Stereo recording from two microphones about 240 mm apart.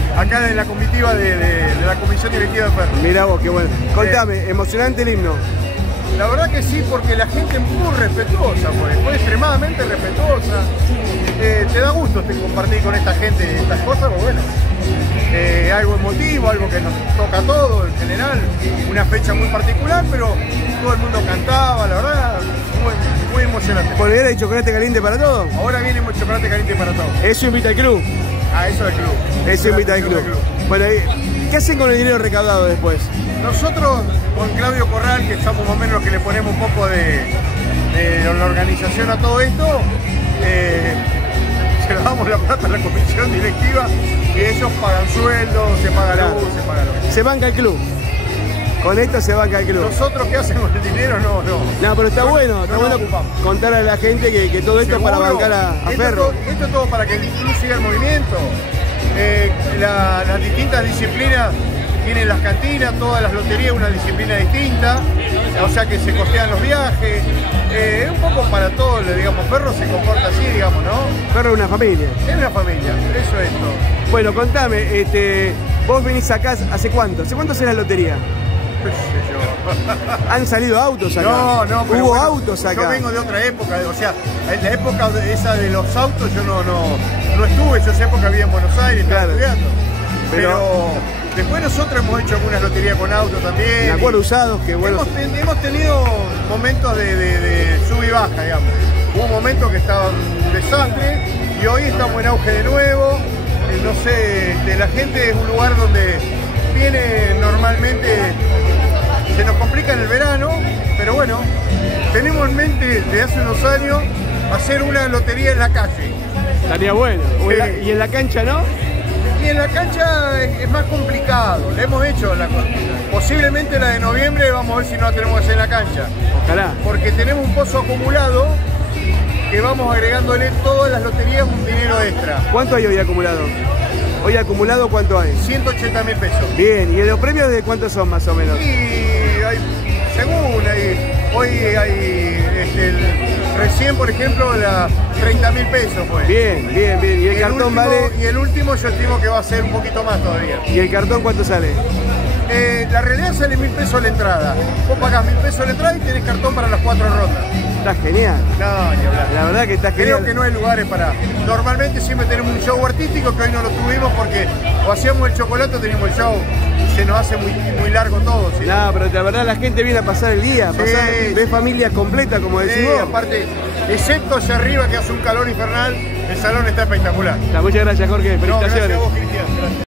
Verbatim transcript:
Acá de la comitiva de, de, de la comisión directiva de Ferro. Mirá vos, qué bueno. Contame, eh, emocionante el himno. La verdad que sí, porque la gente es muy respetuosa, pues, fue extremadamente respetuosa. Eh, te da gusto te, compartir con esta gente estas cosas, pues bueno, eh, algo emotivo, algo que nos toca a todos en general, una fecha muy particular, pero todo el mundo cantaba, la verdad, muy, muy emocionante. ¿Polera y chocolate caliente para todos? Ahora viene chocolate caliente para todos. Eso invita al club. Ah, eso del club. Eso invita al club. club. Bueno, ¿qué hacen con el dinero recaudado después? Nosotros, con Claudio Corral, que somos más o menos los que le ponemos un poco de, de la organización a todo esto, eh, se le damos la plata a la comisión directiva y ellos pagan sueldos, se paga la luz, se paga lo que sea. Se banca el club. Con esto se banca el club. ¿Nosotros qué hacemos con el dinero? No, no. No, pero está no, bueno, está no bueno contar a la gente que, que todo esto es para bancar a, a esto Ferro. Todo, esto es todo para que el club siga el movimiento. Eh, la, las distintas disciplinas tienen las cantinas, todas las loterías, una disciplina distinta, o sea que se costean los viajes, eh, un poco para todo, digamos, Ferro se comporta así, digamos, ¿no? Ferro es una familia. Es una familia, eso es todo. Bueno, contame, este, vos venís acá hace cuánto, ¿hace cuánto haces la lotería? ¿Qué sé yo? ¿Han salido autos acá? No, no, pero ¿Hubo bueno, autos acá? Yo vengo de otra época, o sea, en la época de esa de los autos yo no, no, no estuve, yo esa época vivía en Buenos Aires, estaba claro. estudiando, pero... pero... Después nosotros hemos hecho algunas loterías con autos también. Me acuerdo usados, que bueno. Hemos, ten, hemos tenido momentos de, de, de sub y baja, digamos. Hubo un momento que estaba un desastre y hoy estamos en auge de nuevo. Eh, no sé, de la gente es un lugar donde viene normalmente, se nos complica en el verano, pero bueno, tenemos en mente desde hace unos años hacer una lotería en la calle. Estaría bueno. Sí. ¿Y en la cancha no? Y en la cancha es más complicado, la hemos hecho, la, posiblemente la de noviembre vamos a ver si no la tenemos que hacer en la cancha. Ojalá. Porque tenemos un pozo acumulado que vamos agregándole todas las loterías un dinero extra. ¿Cuánto hay hoy acumulado? Hoy acumulado, ¿cuánto hay? ciento ochenta mil pesos. Bien, ¿y los premios de cuántos son más o menos? Y hay, según, hay, hoy hay este, el, recién, por ejemplo, la treinta mil pesos fue. Bien, bien, bien. ¿Y el, y cartón el último, vale? Y el último yo estimo que va a ser un poquito más todavía. ¿Y el cartón cuánto sale? Eh, la realidad sale mil pesos la entrada. Vos pagás mil pesos la entrada y tenés cartón para las cuatro rondas. Está genial. No, ni hablar. La verdad que está genial. Creo que no hay lugares para... Normalmente siempre tenemos un show artístico que hoy no lo tuvimos porque o hacíamos el chocolate o teníamos el show. Se nos hace muy, muy largo todo. ¿sí? No, pero la verdad la gente viene a pasar el día, a pasar, sí, ves sí. familia completa, como decís sí, vos. Aparte, excepto allá arriba que hace un calor infernal, el salón está espectacular. Muchas gracias, Jorge. Felicitaciones. No, gracias a vos, Cristian. Gracias.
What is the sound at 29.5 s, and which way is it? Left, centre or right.
Speech, centre.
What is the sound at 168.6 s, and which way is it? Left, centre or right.
Speech, centre.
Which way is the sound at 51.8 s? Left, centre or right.
Centre.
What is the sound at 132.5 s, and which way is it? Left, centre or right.
Speech, centre.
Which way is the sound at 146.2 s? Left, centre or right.
Centre.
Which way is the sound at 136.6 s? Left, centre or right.
Centre.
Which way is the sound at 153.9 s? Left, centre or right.
Centre.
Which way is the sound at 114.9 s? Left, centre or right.
Centre.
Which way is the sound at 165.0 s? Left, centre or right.
Centre.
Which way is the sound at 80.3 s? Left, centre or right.
Centre.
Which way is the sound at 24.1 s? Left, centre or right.
Centre.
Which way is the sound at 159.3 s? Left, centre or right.
Centre.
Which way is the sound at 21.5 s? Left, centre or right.
Centre.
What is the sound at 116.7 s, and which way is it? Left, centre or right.
Speech, centre.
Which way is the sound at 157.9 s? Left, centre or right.
Centre.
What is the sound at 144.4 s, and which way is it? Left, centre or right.
Speech, centre.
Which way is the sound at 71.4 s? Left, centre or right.
Centre.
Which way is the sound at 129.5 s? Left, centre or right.
Centre.